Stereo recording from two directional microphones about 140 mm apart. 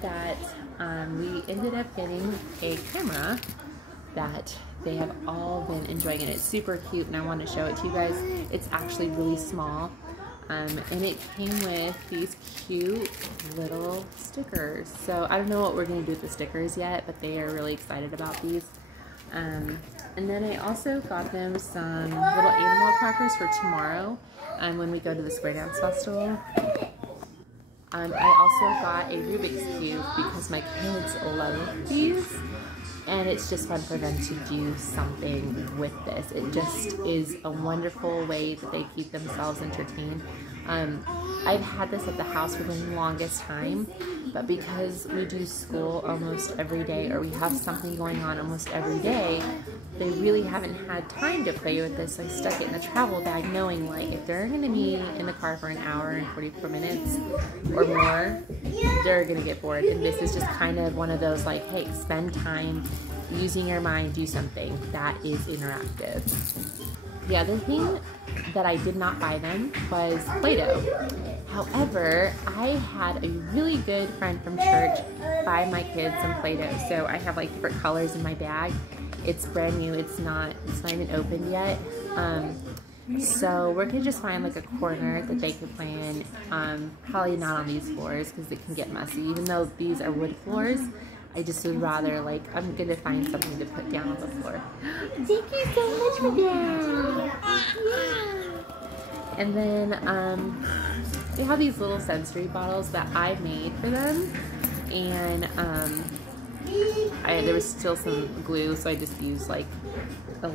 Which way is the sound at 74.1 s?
15° right (ahead or behind).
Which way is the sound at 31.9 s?
25° right (ahead or behind).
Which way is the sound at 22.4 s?
30° right (ahead or behind).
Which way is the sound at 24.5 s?
30° right (ahead or behind).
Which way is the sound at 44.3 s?
25° right (ahead or behind).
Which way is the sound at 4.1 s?
30° right (ahead or behind).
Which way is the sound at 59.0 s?
25° right (ahead or behind).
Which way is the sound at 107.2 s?
30° right (ahead or behind).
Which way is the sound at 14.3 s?
30° right (ahead or behind).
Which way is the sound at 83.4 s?
20° right (ahead or behind).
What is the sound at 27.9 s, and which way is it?
Speech, 25° right (ahead or behind).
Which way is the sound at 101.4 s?
30° right (ahead or behind).